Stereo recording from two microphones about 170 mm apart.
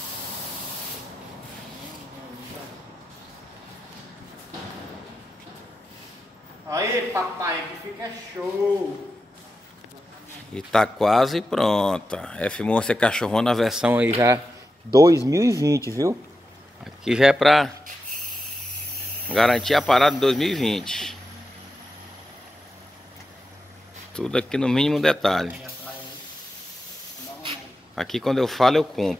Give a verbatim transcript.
Aí, papai, que fica show. E tá quase pronta. F-Monster cachorrona, versão aí já dois mil e vinte, viu? Aqui já é pra garantir a parada de dois mil e vinte. Tudo aqui no mínimo detalhe. Aqui quando eu falo eu cumpro.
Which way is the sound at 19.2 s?
Centre (ahead or behind).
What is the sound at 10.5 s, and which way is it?
Speech, 5° left (ahead or behind).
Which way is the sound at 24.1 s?
5° left (ahead or behind).